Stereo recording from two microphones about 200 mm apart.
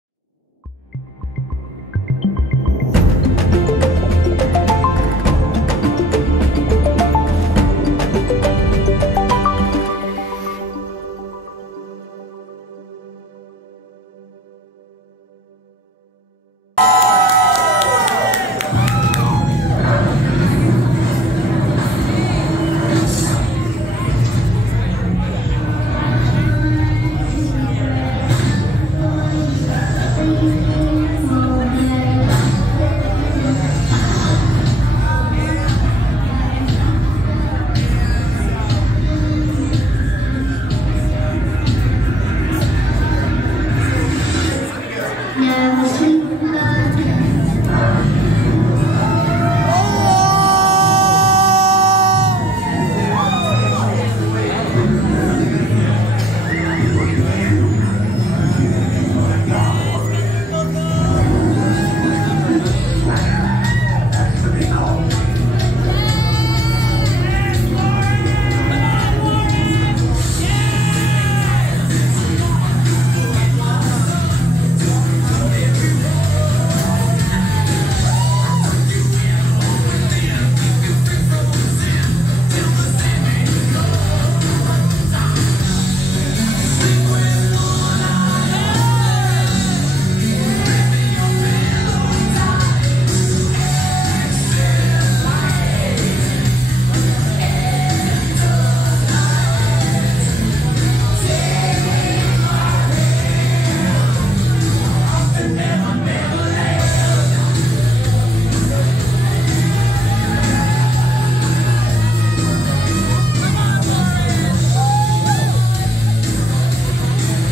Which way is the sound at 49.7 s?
30° right (ahead or behind).